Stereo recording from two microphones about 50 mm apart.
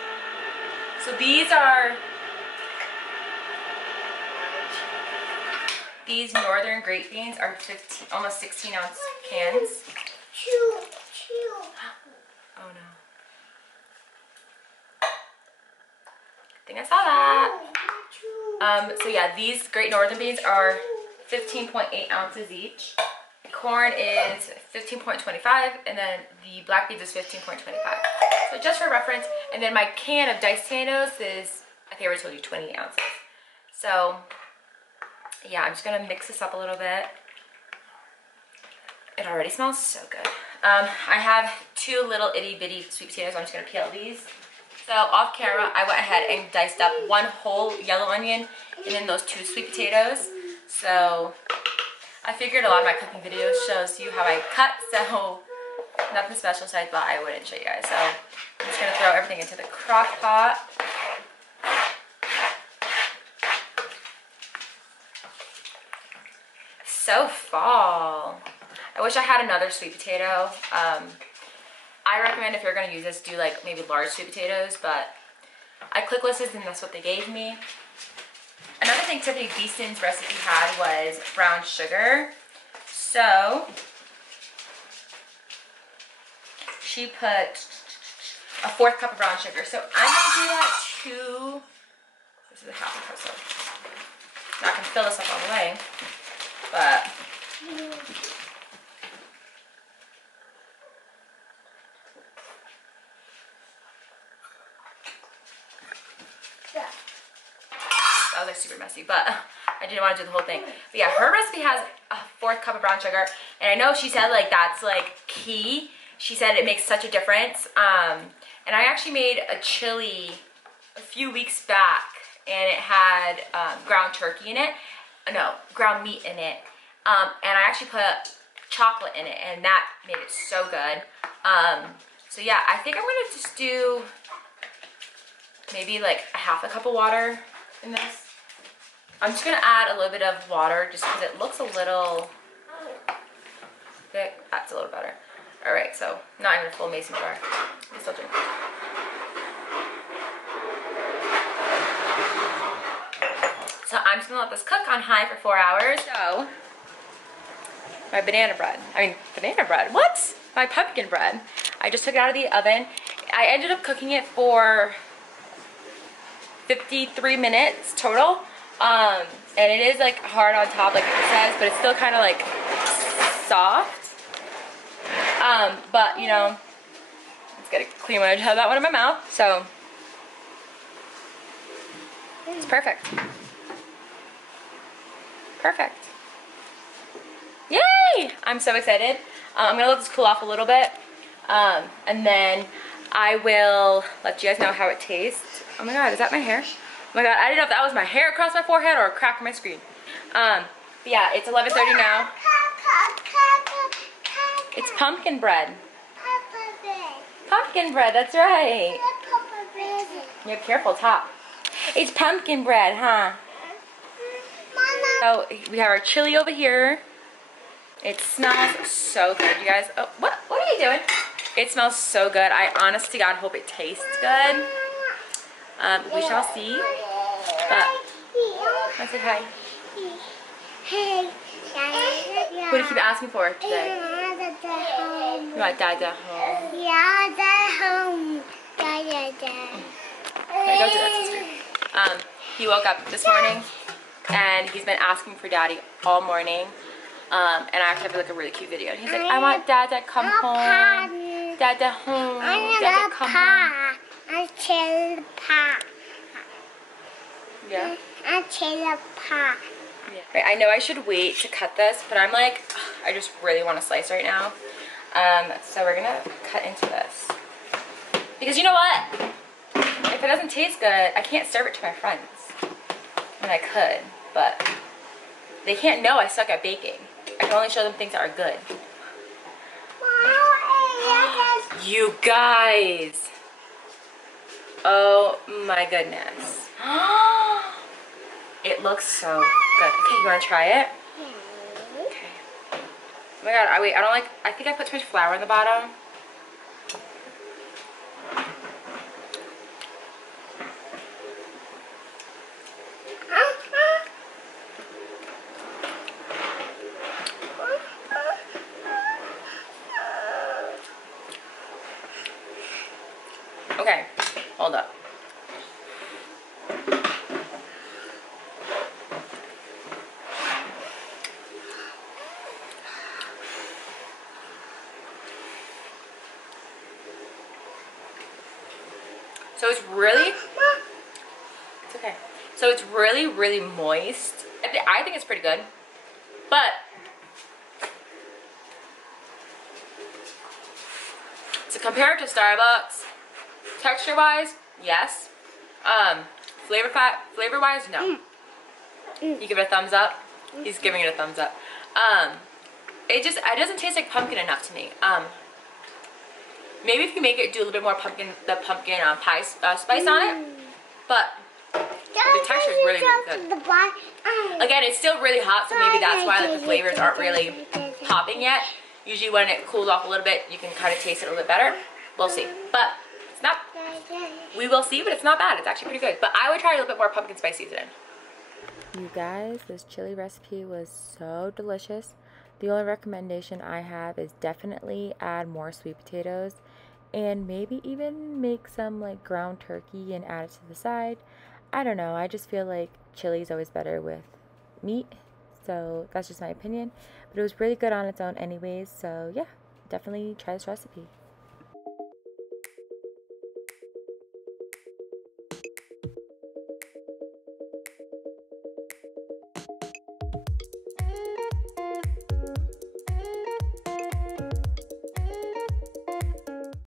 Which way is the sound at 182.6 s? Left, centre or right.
Right.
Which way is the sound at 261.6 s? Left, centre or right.
Centre.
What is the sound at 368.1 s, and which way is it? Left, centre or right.
A woman's voice, centre.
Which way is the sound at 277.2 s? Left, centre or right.
Left.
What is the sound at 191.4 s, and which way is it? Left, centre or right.
Speech, right.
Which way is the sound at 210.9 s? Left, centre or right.
Right.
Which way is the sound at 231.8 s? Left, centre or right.
Centre.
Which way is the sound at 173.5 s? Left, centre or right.
Left.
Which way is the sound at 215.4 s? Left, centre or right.
Right.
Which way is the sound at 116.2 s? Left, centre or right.
Centre.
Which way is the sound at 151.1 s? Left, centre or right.
Left.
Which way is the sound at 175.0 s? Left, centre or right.
Centre.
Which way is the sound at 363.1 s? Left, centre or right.
Right.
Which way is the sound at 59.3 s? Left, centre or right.
Centre.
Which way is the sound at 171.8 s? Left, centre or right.
Right.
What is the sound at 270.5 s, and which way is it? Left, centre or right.
A woman's voice, left.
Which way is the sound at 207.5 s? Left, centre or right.
Right.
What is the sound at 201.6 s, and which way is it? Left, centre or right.
Speech, centre.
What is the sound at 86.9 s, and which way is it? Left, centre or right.
Speech, centre.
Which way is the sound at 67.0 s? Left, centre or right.
Centre.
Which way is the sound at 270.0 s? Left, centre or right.
Centre.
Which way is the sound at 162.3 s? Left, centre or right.
Right.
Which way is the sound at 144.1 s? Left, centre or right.
Centre.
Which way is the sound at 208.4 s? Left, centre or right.
Right.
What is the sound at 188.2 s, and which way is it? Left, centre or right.
A woman's voice, centre.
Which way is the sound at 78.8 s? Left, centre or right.
Centre.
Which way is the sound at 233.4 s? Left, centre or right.
Centre.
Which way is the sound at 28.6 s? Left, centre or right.
Centre.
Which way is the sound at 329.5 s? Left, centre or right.
Centre.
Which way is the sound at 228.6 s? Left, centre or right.
Left.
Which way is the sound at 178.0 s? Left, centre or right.
Right.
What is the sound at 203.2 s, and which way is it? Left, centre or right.
Clapping, centre.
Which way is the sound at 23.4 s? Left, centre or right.
Centre.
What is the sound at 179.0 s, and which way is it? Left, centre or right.
A woman's voice, right.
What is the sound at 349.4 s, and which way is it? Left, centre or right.
A woman's voice, centre.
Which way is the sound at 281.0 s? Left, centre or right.
Left.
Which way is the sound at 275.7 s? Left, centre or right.
Centre.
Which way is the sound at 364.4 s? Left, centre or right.
Centre.